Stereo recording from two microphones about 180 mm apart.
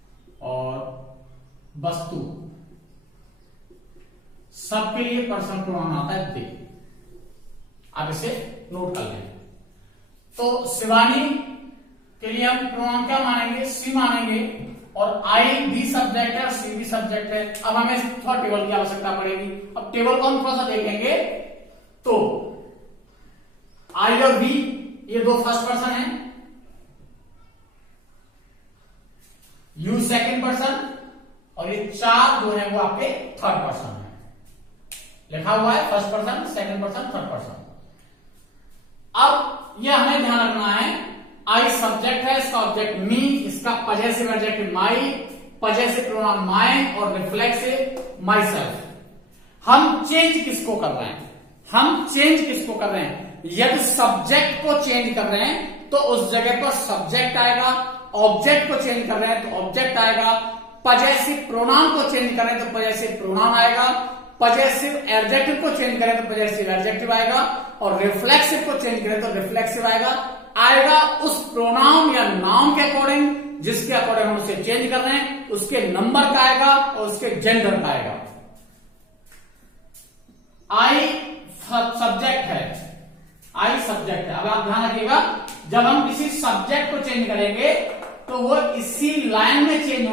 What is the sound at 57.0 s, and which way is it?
A woman's voice, 20° right (ahead or behind).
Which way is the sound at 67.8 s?
15° right (ahead or behind).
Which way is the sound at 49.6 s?
10° left (ahead or behind).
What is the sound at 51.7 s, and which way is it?
Speech, 15° right (ahead or behind).